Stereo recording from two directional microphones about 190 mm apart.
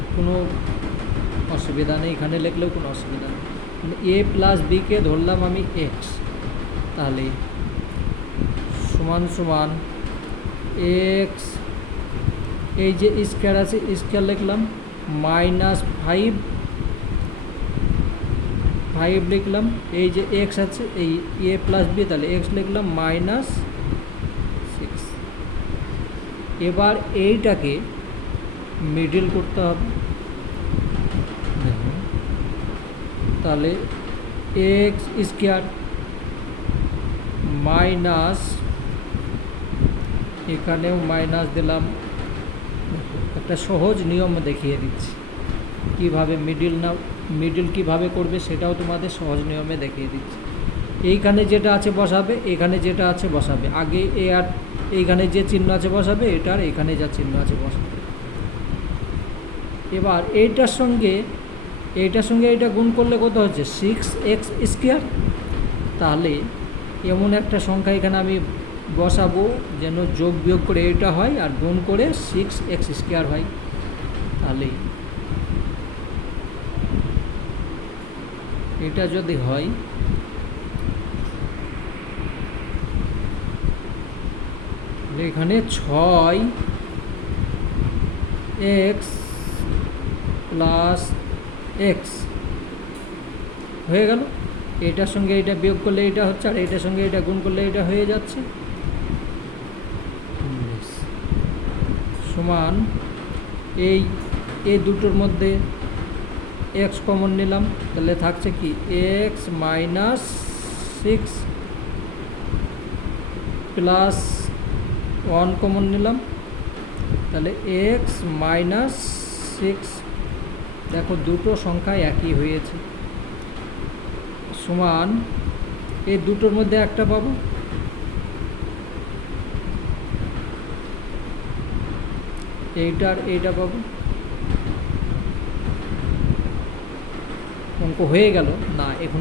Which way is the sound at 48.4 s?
35° left (ahead or behind).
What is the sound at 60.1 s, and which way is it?
Speech, 45° left (ahead or behind).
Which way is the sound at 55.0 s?
45° left (ahead or behind).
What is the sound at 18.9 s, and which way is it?
Speech, 45° left (ahead or behind).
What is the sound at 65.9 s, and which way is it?
Speech, 45° left (ahead or behind).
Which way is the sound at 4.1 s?
45° left (ahead or behind).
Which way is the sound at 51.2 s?
45° left (ahead or behind).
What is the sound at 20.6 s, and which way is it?
Speech, 55° left (ahead or behind).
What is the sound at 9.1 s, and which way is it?
Speech, 45° left (ahead or behind).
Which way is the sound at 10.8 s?
45° left (ahead or behind).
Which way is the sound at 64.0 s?
50° left (ahead or behind).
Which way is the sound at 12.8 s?
45° left (ahead or behind).